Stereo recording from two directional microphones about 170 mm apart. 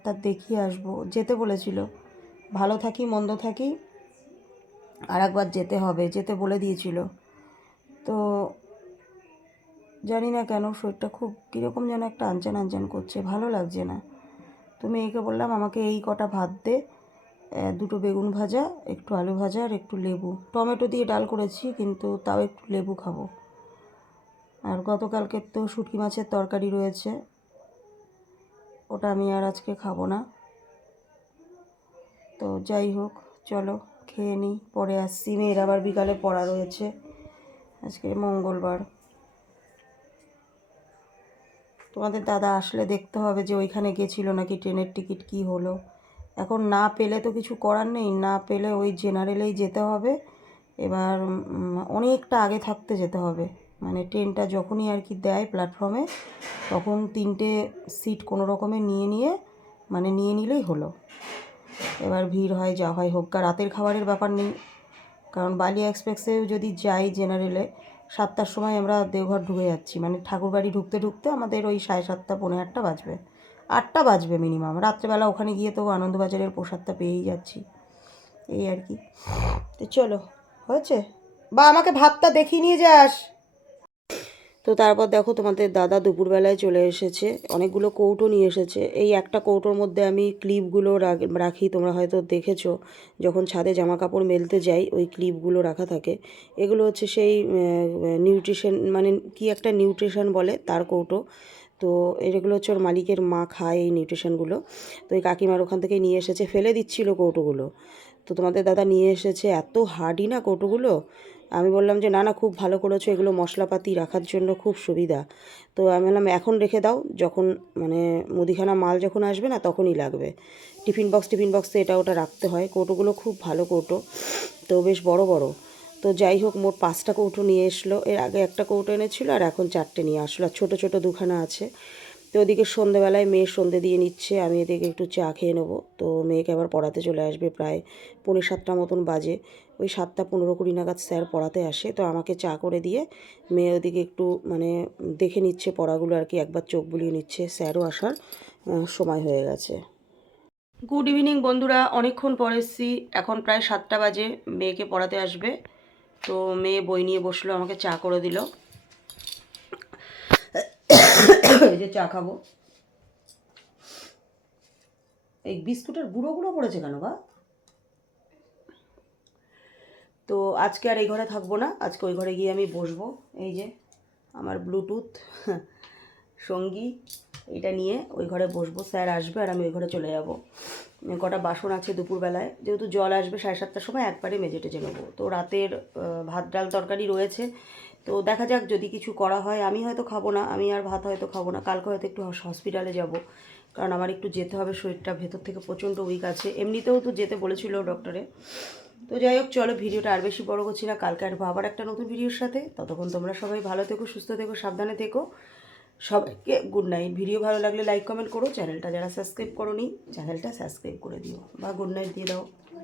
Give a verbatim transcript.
তার দেখিয়ে আসবো, যেতে বলেছিল। ভালো থাকি মন্দ থাকি আর একবার যেতে হবে, যেতে বলে দিয়েছিল। তো জানি না কেন শরীরটা খুব কীরকম যেন একটা আনচান আনচান করছে, ভালো লাগছে না। তো মেয়েকে বললাম আমাকে এই কটা ভাত দে, দুটো বেগুন ভাজা, একটু আলু ভাজা আর একটু লেবু, টমেটো দিয়ে ডাল করেছি কিন্তু তাও একটু লেবু খাবো। আর গতকালকের তো শুটকি মাছের তরকারি রয়েছে, ওটা আমি আর আজকে খাবো না। তো যাই হোক, চলো খেয়ে নিই, পরে আসছি। মেয়ের আবার বিকালে পড়া রয়েছে, আজকে মঙ্গলবার। তোমাদের দাদা আসলে দেখতে হবে যে ওইখানে গেছিল নাকি, ট্রেনের টিকিট কি হলো। এখন না পেলে তো কিছু করার নেই, না পেলে ওই জেনারেলেই যেতে হবে। এবার অনেকটা আগে থাকতে যেতে হবে, মানে ট্রেনটা যখনই আর কি দেয় প্ল্যাটফর্মে, তখন তিনটে সিট কোনো রকমে নিয়ে নিয়ে মানে নিয়ে নিলেই হলো। এবার ভিড় হয় যা হয় হোক, রাতের খাবারের ব্যাপার নেই, কারণ বালিয়া এক্সপ্রেসেও যদি যাই জেনারেলে, সাতটার সময় আমরা দেওঘর ঢুকে যাচ্ছি, মানে ঠাকুরবাড়ি ঢুকতে ঢুকতে আমাদের ওই সাড়ে সাতটা পৌনে আটটা বাজবে, আটটা বাজবে মিনিমাম। রাত্রেবেলা ওখানে গিয়ে তো আনন্দবাজারের প্রসাদটা পেয়েই যাচ্ছি, এই আর কি। তো চলো, হয়েছে বা আমাকে ভাতটা দেখিয়ে নিয়ে যাস। তো তারপর দেখো তোমাদের দাদা দুপুরবেলায় চলে এসেছে, অনেকগুলো কৌটো নিয়ে এসেছে। এই একটা কৌটোর মধ্যে আমি ক্লিপগুলো রাখি, তোমরা হয়তো দেখেছো যখন ছাদে জামা কাপড় মেলতে যাই ওই ক্লিপগুলো রাখা থাকে। এগুলো হচ্ছে সেই নিউট্রিশন, মানে কি একটা নিউট্রিশন বলে তার কৌটো। তো এগুলো হচ্ছে ওর মালিকের মা খায় এই নিউট্রিশনগুলো। তো এই কাকিমার ওখান থেকে নিয়ে এসেছে, ফেলে দিচ্ছিল কৌটোগুলো। তো তোমাদের দাদা নিয়ে এসেছে, এত হার্ডি না কৌটোগুলো। আমি বললাম যে না না খুব ভালো করেছো, এগুলো মশলাপাতি রাখার জন্য খুব সুবিধা। তো আমি বললাম এখন রেখে দাও, যখন মানে মুদিখানা মাল যখন আসবে না তখনই লাগবে। টিফিন বক্স টিফিন বক্সে এটা ওটা রাখতে হয়। কৌটোগুলো খুব ভালো কৌটো, তো বেশ বড় বড়। তো যাই হোক, মোট পাঁচটা কৌটো নিয়ে এসলো। এর আগে একটা কৌটো এনেছিল আর এখন চারটে নিয়ে আসলো, আর ছোটো ছোটো দুখানা আছে। তো ওদিকে সন্ধ্যেবেলায় মেয়ে সন্ধ্যে দিয়ে নিচ্ছে, আমি এদিকে একটু চা খেয়ে নেবো। তো মেয়েকে আবার পড়াতে চলে আসবে, প্রায় পৌনে সাতটা মতন বাজে, ওই সাতটা পনেরো কুড়ি নাগাদ স্যার পড়াতে আসে। তো আমাকে চা করে দিয়ে মেয়ে ওদিকে একটু মানে দেখে নিচ্ছে পড়াগুলো আর কি, একবার চোখ বুলিয়ে নিচ্ছে, স্যারও আসার সময় হয়ে গেছে। গুড ইভিনিং বন্ধুরা, অনেকক্ষণ পর এসেছি, এখন প্রায় সাতটা বাজে, মেয়েকে পড়াতে আসবে। তো মেয়ে বই নিয়ে বসলো, আমাকে চা করে দিল, এই যে চা খাবো। এই বিস্কুটের গুঁড়ো গুঁড়ো পড়েছে কেন বা? তো আজকে আর এই ঘরে থাকবো না, আজকে ওই ঘরে গিয়ে আমি বসবো। এই যে আমার ব্লুটুথ সঙ্গী, এটা নিয়ে ওই ঘরে বসবো। স্যার আসবে আর আমি ওই ঘরে চলে যাব। কটা বাসন আছে দুপুরবেলায়, যেহেতু জল আসবে সাড়ে সাতটার সময়, একবারে মেজে টেজে নেবো। তো রাতের ভাত ডাল তরকারি রয়েছে, তো দেখা যাক যদি কিছু করা হয়। আমি হয়তো খাবো না, আমি আর ভাত হয়তো খাবো না। কালকে হয়তো একটু হসপিটালে যাব, কারণ আমার একটু যেতে হবে, শরীরটা ভেতর থেকে প্রচণ্ড উইক আছে। এমনিতেও তো যেতে বলেছিল ডক্টরে। তো যাই হোক, চলো ভিডিওটা আর বেশি বড় করছি না, কালকে আর আবার একটা নতুন ভিডিওর সাথে। ততক্ষণ তোমরা সবাই ভালো থেকো, সুস্থ থেকো, সাবধানে থেকো। সবাইকে গুড নাইট। ভিডিও ভালো লাগলে লাইক কমেন্ট করো, চ্যানেলটা যারা সাবস্ক্রাইব করোনি চ্যানেলটা সাবস্ক্রাইব করে দিও, বা গুড নাইট দিয়ে দাও।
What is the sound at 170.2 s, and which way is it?
Speech, 15° left (ahead or behind).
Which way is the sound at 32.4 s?
15° left (ahead or behind).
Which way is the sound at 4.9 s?
25° left (ahead or behind).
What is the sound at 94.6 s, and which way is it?
Speech, centre (ahead or behind).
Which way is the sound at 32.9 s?
15° left (ahead or behind).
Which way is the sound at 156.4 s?
20° left (ahead or behind).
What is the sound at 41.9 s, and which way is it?
A man's voice, 25° left (ahead or behind).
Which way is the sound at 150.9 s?
20° left (ahead or behind).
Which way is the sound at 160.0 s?
25° left (ahead or behind).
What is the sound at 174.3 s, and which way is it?
Speech, 15° left (ahead or behind).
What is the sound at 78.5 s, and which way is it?
Speech, 25° left (ahead or behind).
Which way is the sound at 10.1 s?
20° left (ahead or behind).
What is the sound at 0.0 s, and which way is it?
Speech, 25° left (ahead or behind).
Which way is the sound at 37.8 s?
25° left (ahead or behind).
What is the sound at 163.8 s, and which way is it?
Snort, centre (ahead or behind).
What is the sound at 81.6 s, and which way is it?
A woman's voice, 15° left (ahead or behind).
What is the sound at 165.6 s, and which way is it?
A woman's voice, centre (ahead or behind).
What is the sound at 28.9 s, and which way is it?
Speech, 20° left (ahead or behind).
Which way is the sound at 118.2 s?
5° left (ahead or behind).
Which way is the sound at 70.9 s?
20° left (ahead or behind).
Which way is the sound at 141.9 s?
5° left (ahead or behind).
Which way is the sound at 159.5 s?
25° left (ahead or behind).